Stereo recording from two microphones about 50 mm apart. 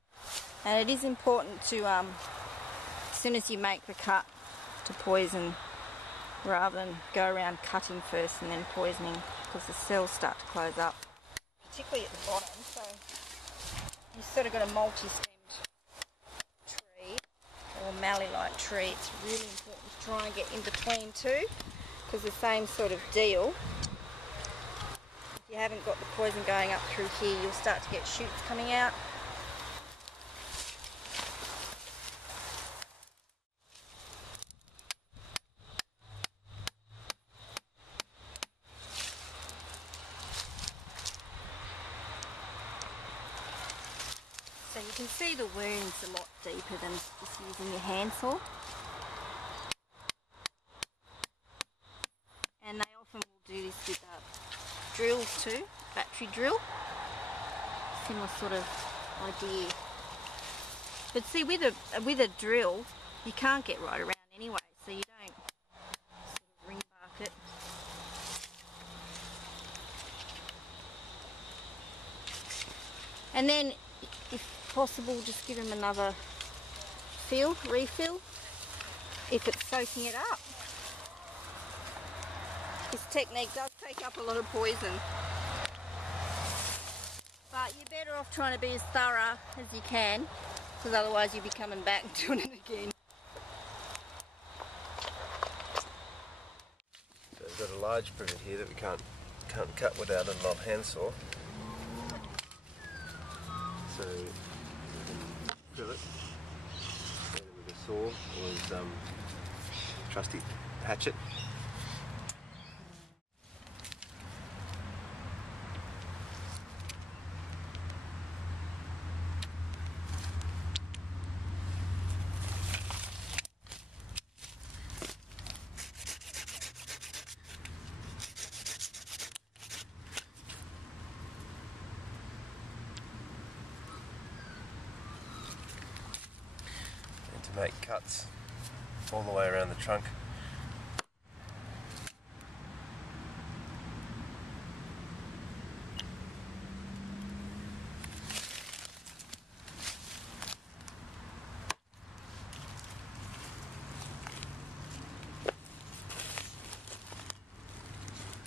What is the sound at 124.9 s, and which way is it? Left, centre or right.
Walk, centre.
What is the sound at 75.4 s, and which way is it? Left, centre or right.
Speech, centre.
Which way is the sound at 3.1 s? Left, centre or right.
Left.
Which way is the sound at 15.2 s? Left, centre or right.
Centre.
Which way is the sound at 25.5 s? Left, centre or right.
Centre.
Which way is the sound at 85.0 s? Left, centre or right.
Centre.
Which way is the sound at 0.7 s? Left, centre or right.
Left.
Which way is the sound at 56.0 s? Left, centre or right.
Left.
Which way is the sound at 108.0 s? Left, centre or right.
Right.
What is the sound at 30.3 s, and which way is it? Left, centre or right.
Walk, centre.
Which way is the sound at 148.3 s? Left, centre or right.
Centre.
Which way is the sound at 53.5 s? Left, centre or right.
Centre.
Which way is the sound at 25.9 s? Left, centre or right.
Centre.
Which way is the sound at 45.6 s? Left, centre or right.
Left.